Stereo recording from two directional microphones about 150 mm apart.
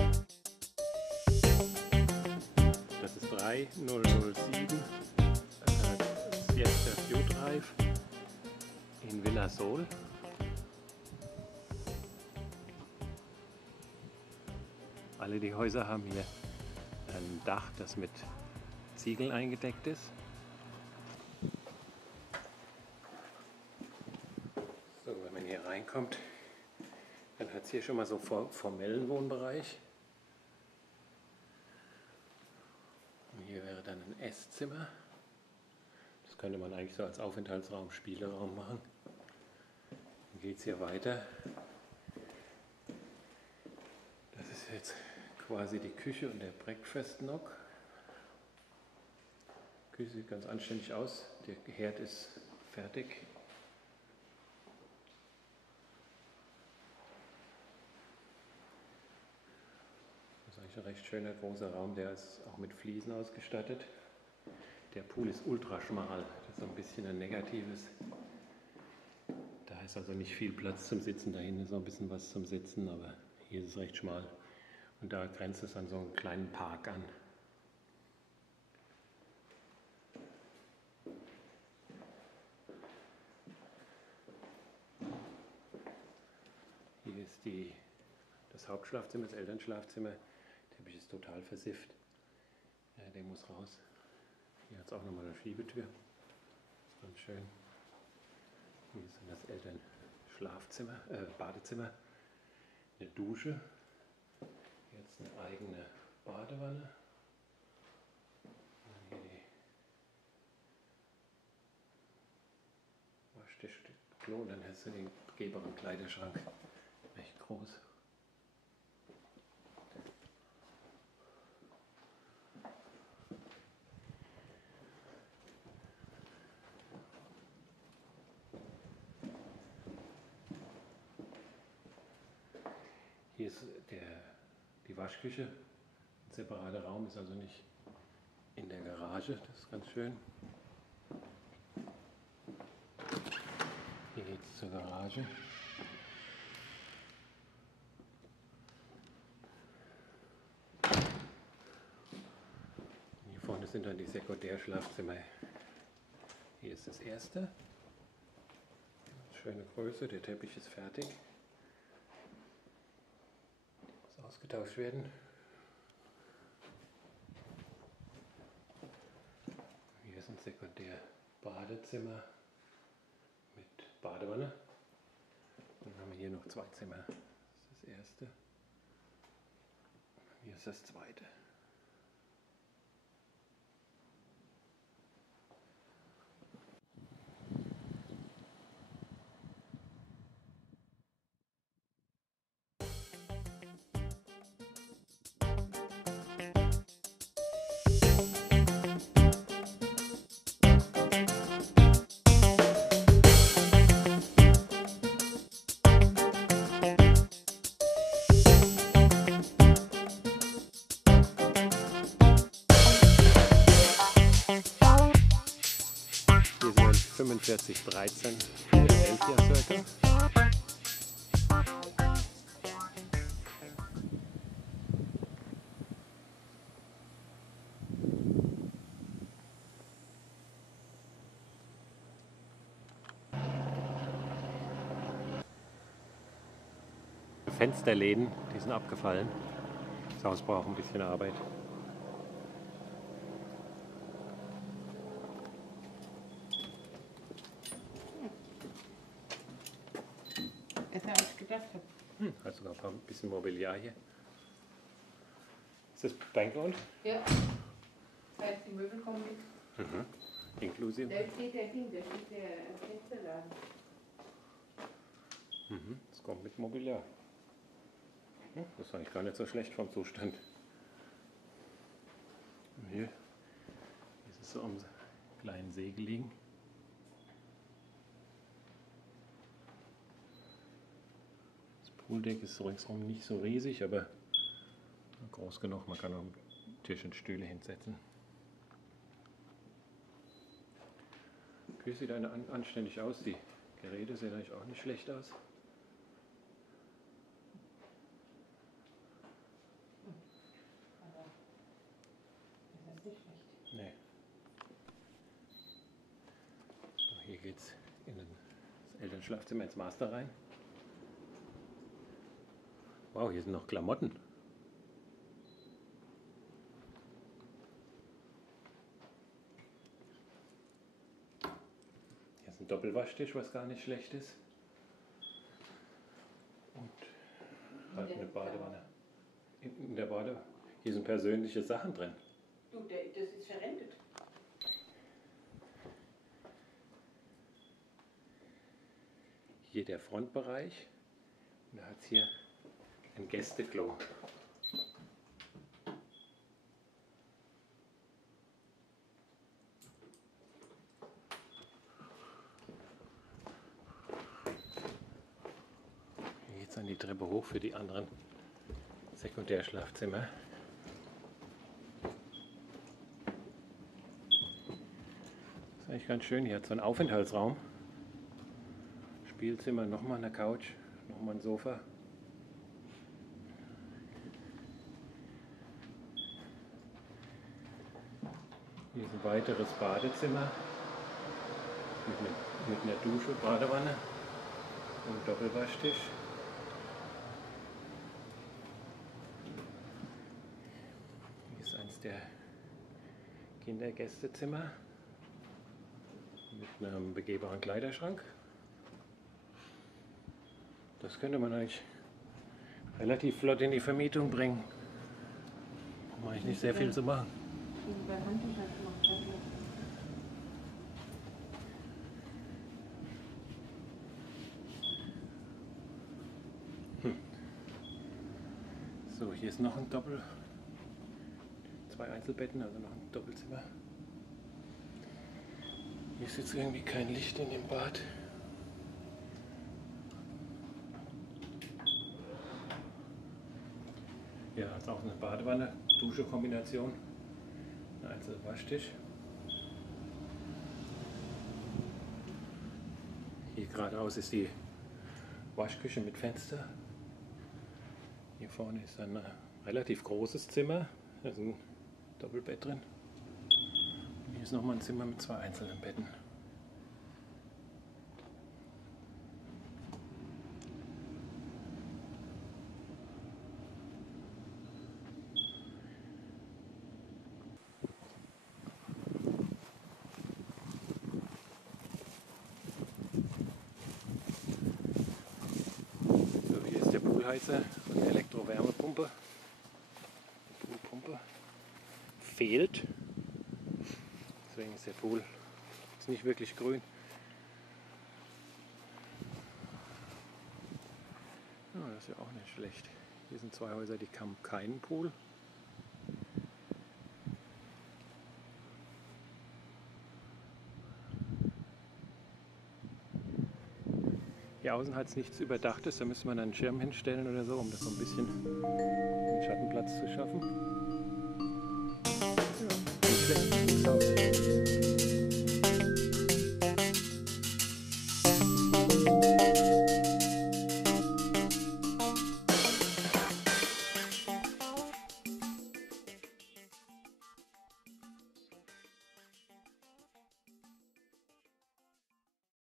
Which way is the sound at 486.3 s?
Centre (ahead or behind).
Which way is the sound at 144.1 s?
10° left (ahead or behind).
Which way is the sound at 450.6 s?
15° right (ahead or behind).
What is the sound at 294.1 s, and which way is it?
Speech, 5° right (ahead or behind).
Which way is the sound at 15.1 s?
10° left (ahead or behind).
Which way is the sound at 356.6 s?
10° left (ahead or behind).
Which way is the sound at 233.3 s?
10° right (ahead or behind).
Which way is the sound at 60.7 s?
Centre (ahead or behind).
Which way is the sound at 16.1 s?
Centre (ahead or behind).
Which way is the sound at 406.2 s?
Centre (ahead or behind).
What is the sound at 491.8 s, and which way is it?
Speech, centre (ahead or behind).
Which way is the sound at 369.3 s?
10° right (ahead or behind).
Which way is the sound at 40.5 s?
10° left (ahead or behind).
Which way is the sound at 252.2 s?
Centre (ahead or behind).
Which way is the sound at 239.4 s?
20° right (ahead or behind).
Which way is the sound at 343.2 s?
5° right (ahead or behind).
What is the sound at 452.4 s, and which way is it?
Speech, 5° left (ahead or behind).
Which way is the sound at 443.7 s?
5° left (ahead or behind).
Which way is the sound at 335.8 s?
10° right (ahead or behind).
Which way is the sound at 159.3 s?
10° left (ahead or behind).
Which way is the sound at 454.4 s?
Centre (ahead or behind).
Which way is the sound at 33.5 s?
Centre (ahead or behind).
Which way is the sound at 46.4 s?
5° right (ahead or behind).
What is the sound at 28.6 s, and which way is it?
Speech, 15° left (ahead or behind).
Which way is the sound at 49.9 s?
Centre (ahead or behind).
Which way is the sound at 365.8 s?
15° right (ahead or behind).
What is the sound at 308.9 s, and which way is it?
Speech, centre (ahead or behind).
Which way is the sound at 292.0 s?
10° right (ahead or behind).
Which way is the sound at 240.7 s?
15° right (ahead or behind).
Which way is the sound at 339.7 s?
Centre (ahead or behind).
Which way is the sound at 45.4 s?
Centre (ahead or behind).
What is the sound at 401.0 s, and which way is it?
Speech, 5° right (ahead or behind).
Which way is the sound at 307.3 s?
5° left (ahead or behind).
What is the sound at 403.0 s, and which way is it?
Speech, 10° right (ahead or behind).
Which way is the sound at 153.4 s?
Centre (ahead or behind).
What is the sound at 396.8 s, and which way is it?
Speech, 5° left (ahead or behind).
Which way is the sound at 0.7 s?
Centre (ahead or behind).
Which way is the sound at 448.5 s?
5° right (ahead or behind).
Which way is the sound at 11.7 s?
Centre (ahead or behind).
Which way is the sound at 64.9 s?
5° right (ahead or behind).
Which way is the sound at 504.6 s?
Centre (ahead or behind).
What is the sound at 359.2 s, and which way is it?
Speech, centre (ahead or behind).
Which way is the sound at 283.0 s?
30° right (ahead or behind).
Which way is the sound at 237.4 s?
Centre (ahead or behind).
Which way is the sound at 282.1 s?
10° right (ahead or behind).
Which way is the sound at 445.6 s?
5° right (ahead or behind).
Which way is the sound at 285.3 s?
Centre (ahead or behind).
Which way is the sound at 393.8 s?
5° right (ahead or behind).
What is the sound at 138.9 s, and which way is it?
Speech, centre (ahead or behind).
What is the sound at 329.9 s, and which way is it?
Speech, centre (ahead or behind).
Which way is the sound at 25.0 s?
5° left (ahead or behind).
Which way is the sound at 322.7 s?
5° right (ahead or behind).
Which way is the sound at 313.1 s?
Centre (ahead or behind).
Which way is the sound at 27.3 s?
5° left (ahead or behind).